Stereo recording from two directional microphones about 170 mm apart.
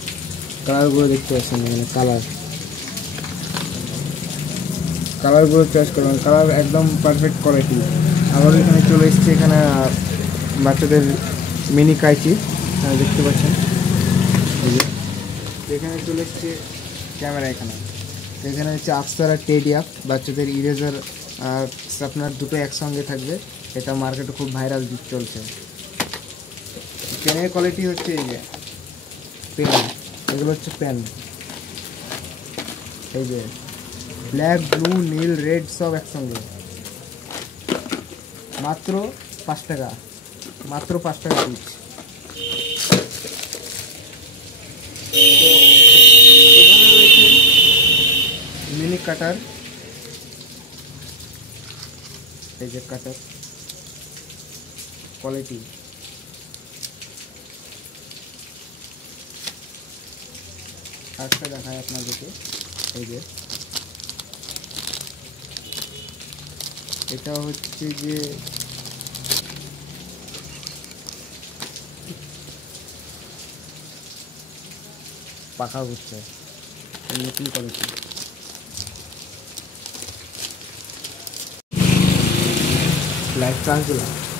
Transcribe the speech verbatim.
কালারগুলো দেখতে পাচ্ছেন এখানে কালার কালারগুলো চয়েস করবেন, কালার একদম পারফেক্ট কোয়ালিটি। আবার এখানে চলে এসেছে এখানে বাচ্চাদের মিনি কাইচি দেখতে পাচ্ছেন। এখানে চলে এসছে ক্যামেরা, এখানে এখানে হচ্ছে আক্সারা টেডি আপ বাচ্চাদের ইরেজার আপনার দুটো একসঙ্গে থাকবে, এটা মার্কেটে খুব ভাইরাল চলছে। পেনের কোয়ালিটি হচ্ছে এই যে পেন, এগুলো হচ্ছে পেন, এই যে ব্ল্যাক ব্লু নীল রেড সব একসঙ্গে, মাত্র পাঁচ টাকা, মাত্র পাঁচ টাকা পিস। মিনি কাটার, এই যে কাটার কোয়ালিটি, আরেকটা দেখায় আপনাদেরকে, এই যে এটা হচ্ছে যে পাখা হচ্ছে নতুন কোয়ালিটি। লাইট ট্রান্সগুলো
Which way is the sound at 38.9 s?
20° left (ahead or behind).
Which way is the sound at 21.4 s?
20° left (ahead or behind).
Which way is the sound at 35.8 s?
20° left (ahead or behind).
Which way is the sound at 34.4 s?
10° left (ahead or behind).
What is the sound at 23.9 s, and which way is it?
Speech, 5° left (ahead or behind).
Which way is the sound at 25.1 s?
15° left (ahead or behind).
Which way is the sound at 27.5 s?
5° left (ahead or behind).